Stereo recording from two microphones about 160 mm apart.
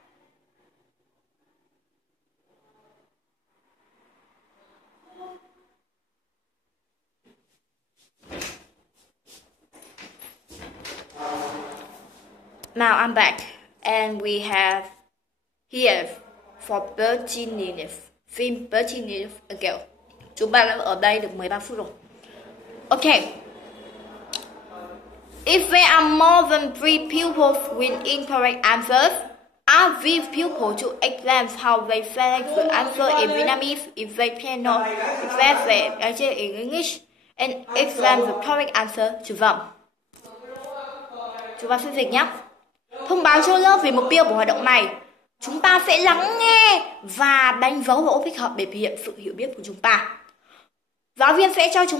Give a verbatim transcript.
Now I'm back, and we have here for thirty minutes, film thirty minutes ago. Chúng ta đã ở đây được mười ba phút rồi. Okay. If there are more than three pupils with incorrect answers, ask these pupils to explain how they select the answer in Vietnamese if they cannot express the answer in English, and explain the correct answer to them. Chúng ta sẽ dịch nhé. Thông báo cho lớp về mục tiêu của hoạt động này. Chúng ta sẽ lắng nghe và đánh dấu vào ô thích hợp để thể hiện sự hiểu biết của chúng ta. Giáo viên sẽ cho chúng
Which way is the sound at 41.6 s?
Centre (ahead or behind).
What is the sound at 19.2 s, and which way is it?
A woman's voice, centre (ahead or behind).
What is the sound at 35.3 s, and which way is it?
A woman's voice, 5° left (ahead or behind).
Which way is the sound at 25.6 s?
5° left (ahead or behind).